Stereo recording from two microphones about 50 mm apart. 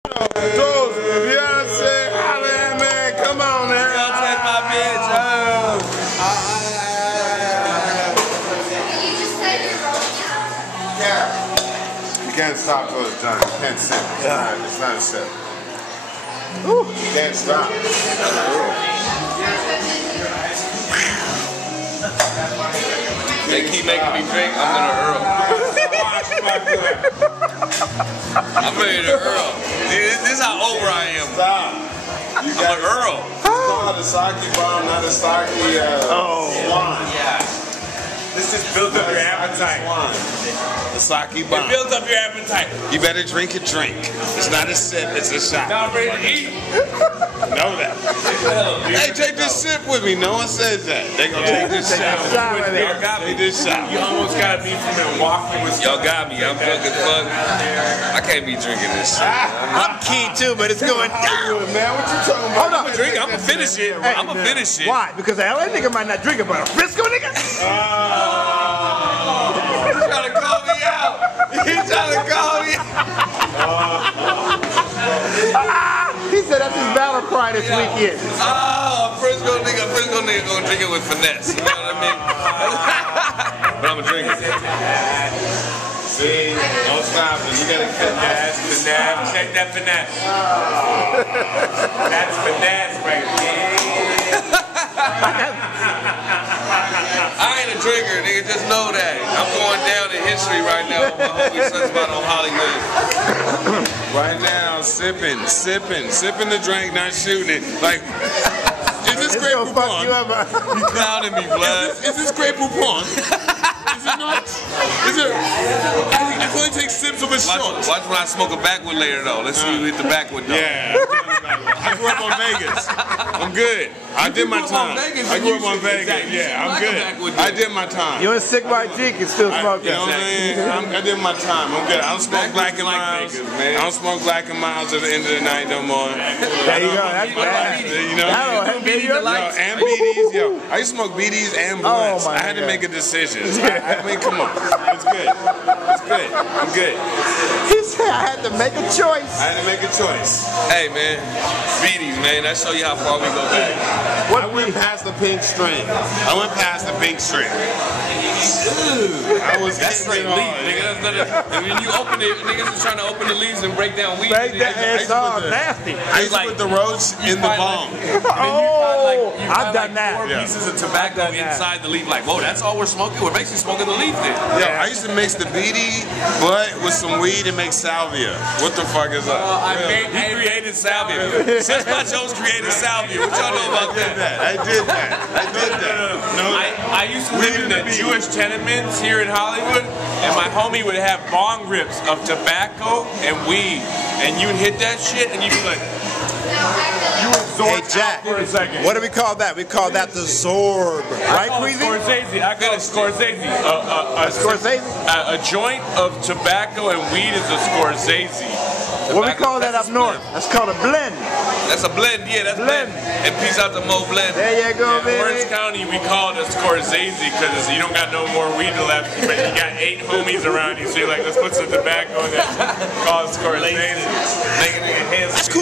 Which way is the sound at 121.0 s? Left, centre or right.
Left.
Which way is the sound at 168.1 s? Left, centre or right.
Left.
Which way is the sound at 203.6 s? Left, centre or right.
Centre.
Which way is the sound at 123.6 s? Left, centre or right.
Centre.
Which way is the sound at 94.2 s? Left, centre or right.
Centre.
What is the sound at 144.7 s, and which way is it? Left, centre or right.
A man's voice, left.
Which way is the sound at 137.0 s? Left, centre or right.
Left.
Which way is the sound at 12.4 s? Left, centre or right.
Left.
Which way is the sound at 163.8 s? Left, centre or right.
Right.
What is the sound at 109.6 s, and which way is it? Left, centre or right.
A man's voice, left.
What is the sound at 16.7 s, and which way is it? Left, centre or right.
Speech, left.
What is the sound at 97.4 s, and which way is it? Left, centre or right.
A man's voice, centre.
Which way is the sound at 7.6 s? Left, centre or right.
Centre.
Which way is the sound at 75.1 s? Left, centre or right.
Centre.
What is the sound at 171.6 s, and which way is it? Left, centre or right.
Speech, right.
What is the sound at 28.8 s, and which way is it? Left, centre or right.
Speech, centre.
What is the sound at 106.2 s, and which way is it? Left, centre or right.
A man's voice, centre.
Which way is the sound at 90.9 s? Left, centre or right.
Left.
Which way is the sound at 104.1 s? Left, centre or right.
Left.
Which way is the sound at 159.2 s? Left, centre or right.
Centre.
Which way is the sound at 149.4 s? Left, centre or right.
Left.